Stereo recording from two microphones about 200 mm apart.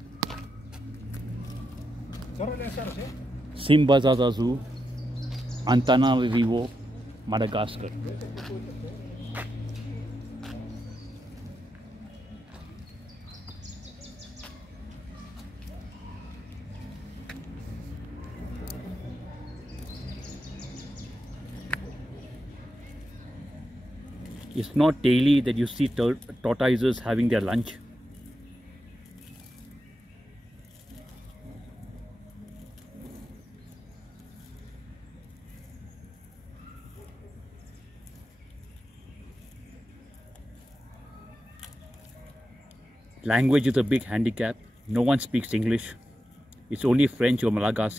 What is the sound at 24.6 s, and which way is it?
Speech, centre (ahead or behind).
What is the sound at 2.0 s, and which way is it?
Vehicle, 30° left (ahead or behind).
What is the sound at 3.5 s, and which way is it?
Speech, 25° right (ahead or behind).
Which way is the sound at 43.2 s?
5° right (ahead or behind).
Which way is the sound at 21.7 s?
5° left (ahead or behind).